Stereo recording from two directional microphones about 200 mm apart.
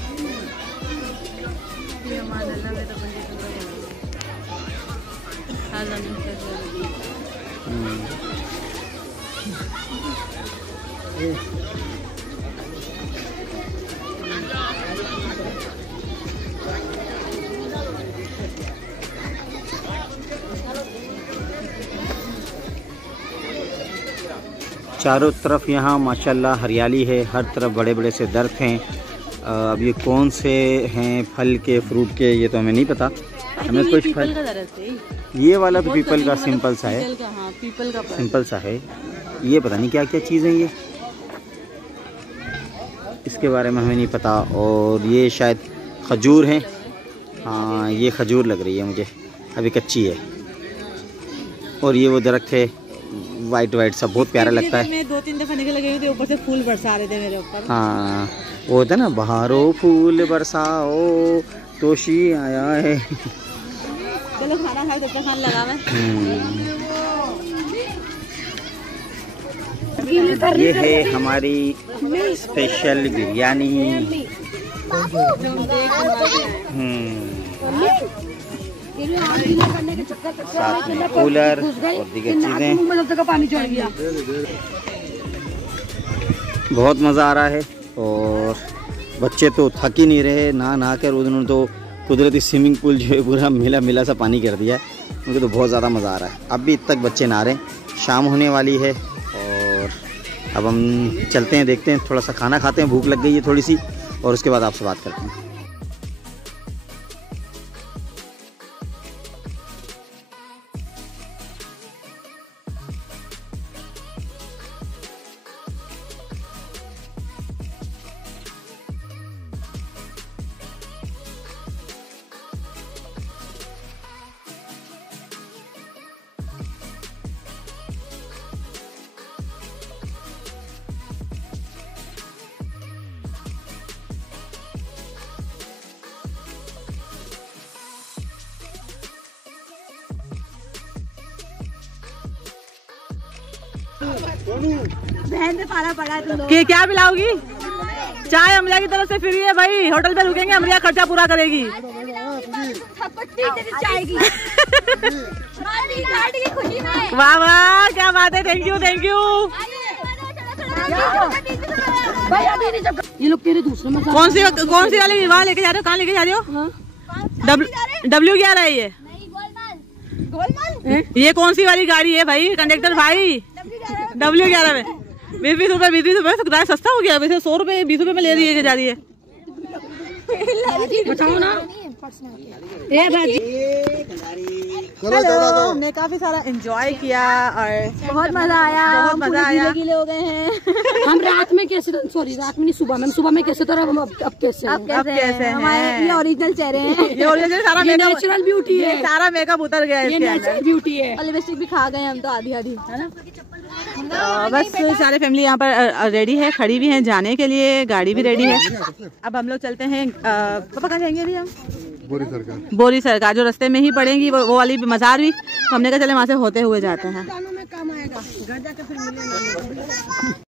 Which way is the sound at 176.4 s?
10° left (ahead or behind).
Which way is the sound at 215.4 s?
15° left (ahead or behind).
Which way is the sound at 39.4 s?
5° left (ahead or behind).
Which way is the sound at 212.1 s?
5° right (ahead or behind).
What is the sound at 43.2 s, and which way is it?
Speech, 5° right (ahead or behind).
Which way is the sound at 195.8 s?
5° right (ahead or behind).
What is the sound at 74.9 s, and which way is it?
A child's voice, 20° right (ahead or behind).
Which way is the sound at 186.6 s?
Centre (ahead or behind).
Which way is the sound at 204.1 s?
Centre (ahead or behind).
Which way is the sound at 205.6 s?
5° left (ahead or behind).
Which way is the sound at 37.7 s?
20° right (ahead or behind).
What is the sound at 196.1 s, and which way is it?
Speech, 15° left (ahead or behind).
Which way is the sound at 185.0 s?
15° left (ahead or behind).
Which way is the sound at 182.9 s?
40° right (ahead or behind).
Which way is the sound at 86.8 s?
Centre (ahead or behind).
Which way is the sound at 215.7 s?
5° right (ahead or behind).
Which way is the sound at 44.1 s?
5° right (ahead or behind).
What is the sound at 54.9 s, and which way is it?
Speech, 40° left (ahead or behind).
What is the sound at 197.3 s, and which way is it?
Speech, 5° right (ahead or behind).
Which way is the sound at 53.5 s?
Centre (ahead or behind).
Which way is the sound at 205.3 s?
20° left (ahead or behind).